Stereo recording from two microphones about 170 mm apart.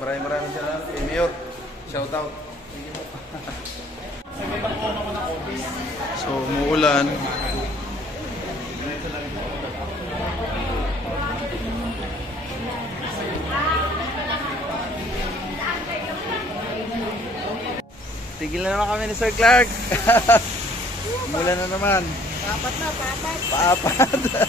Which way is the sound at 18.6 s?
5° right (ahead or behind).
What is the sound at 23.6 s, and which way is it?
Speech, 15° left (ahead or behind).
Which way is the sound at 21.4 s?
15° left (ahead or behind).